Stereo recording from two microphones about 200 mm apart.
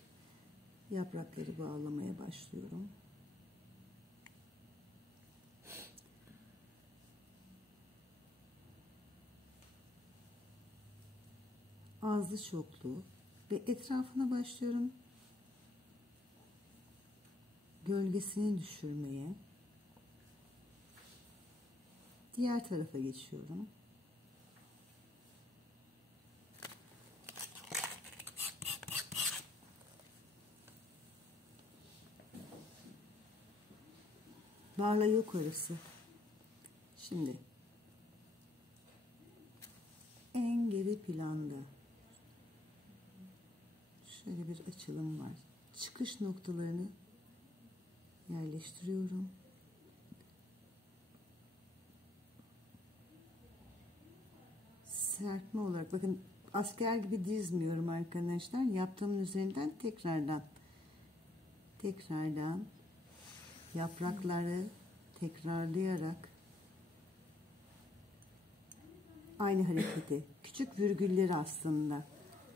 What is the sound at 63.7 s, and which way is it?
Speech, 25° right (ahead or behind).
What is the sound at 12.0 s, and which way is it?
A woman's voice, 25° right (ahead or behind).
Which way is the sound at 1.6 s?
25° right (ahead or behind).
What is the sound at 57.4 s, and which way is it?
Speech, 30° right (ahead or behind).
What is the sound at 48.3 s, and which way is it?
Speech, 25° right (ahead or behind).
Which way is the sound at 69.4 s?
30° right (ahead or behind).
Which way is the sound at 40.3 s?
30° right (ahead or behind).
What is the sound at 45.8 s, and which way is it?
Speech, 25° right (ahead or behind).